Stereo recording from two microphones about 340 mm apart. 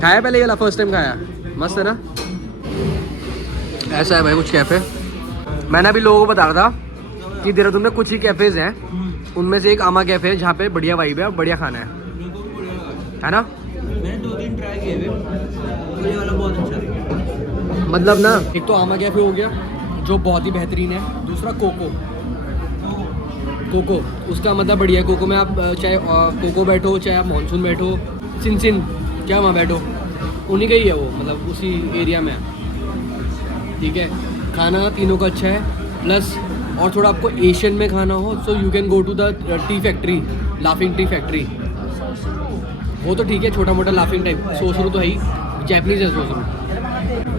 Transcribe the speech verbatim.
खाया पहले ये वाला? फर्स्ट टाइम खाया, मस्त है ना। ऐसा है भाई कुछ कैफ़े। मैंने अभी लोगों को बता रहा था कि देहरादून में कुछ ही कैफ़ेज़ हैं, उनमें से एक आमा कैफ़े है जहाँ पे बढ़िया वाइब है और बढ़िया खाना है, है ना। मैंने दो दिन ट्राई किए थे, ये वाला बहुत अच्छा है। मतलब ना एक तो आमा कैफ़े हो गया जो बहुत ही बेहतरीन है, दूसरा कोको कोको उसका मतलब बढ़िया है। कोको में आप चाहे कोको बैठो, चाहे आप मानसून बैठो, सिन सिन क्या वहाँ बैठो, उन्हीं का ही है वो, मतलब उसी एरिया में, ठीक है। खाना तीनों का अच्छा है, प्लस और थोड़ा आपको एशियन में खाना हो so you can go to the tea factory, laughing tea factory. वो तो ठीक है, छोटा मोटा लाफिंग टाइप। सोसरू तो है ही, जैपनीज है सोसरू।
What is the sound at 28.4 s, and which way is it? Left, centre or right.
A man's voice, centre.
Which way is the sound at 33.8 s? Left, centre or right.
Centre.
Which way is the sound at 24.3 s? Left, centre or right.
Centre.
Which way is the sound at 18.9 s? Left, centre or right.
Centre.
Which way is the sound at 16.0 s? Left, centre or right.
Centre.